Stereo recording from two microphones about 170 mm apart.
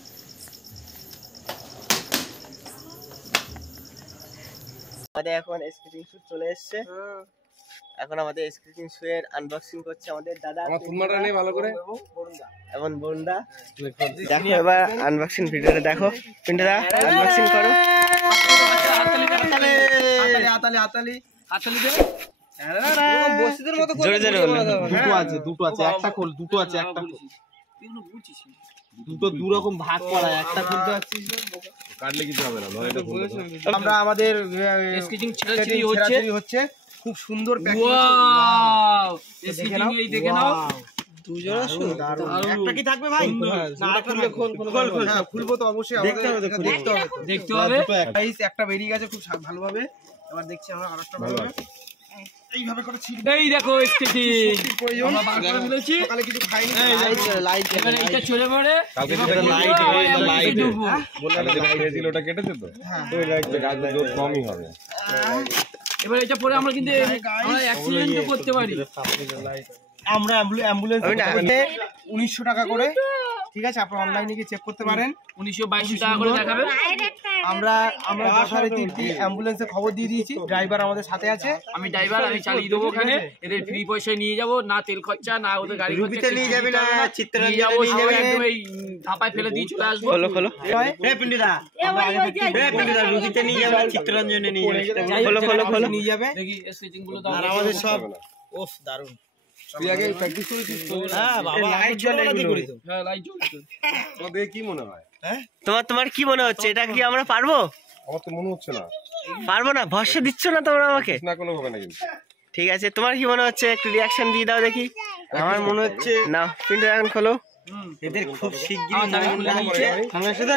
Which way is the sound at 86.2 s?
55° left (ahead or behind).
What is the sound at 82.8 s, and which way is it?
Speech, 5° left (ahead or behind).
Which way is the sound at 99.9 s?
35° left (ahead or behind).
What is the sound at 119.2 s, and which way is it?
A man's voice, 40° right (ahead or behind).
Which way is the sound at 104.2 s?
15° left (ahead or behind).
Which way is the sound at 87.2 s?
55° left (ahead or behind).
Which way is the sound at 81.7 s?
10° right (ahead or behind).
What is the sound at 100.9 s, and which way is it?
A man's voice, 30° left (ahead or behind).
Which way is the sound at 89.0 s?
10° right (ahead or behind).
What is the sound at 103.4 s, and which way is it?
Speech, 90° left.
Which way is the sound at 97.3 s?
50° left (ahead or behind).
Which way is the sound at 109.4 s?
15° left (ahead or behind).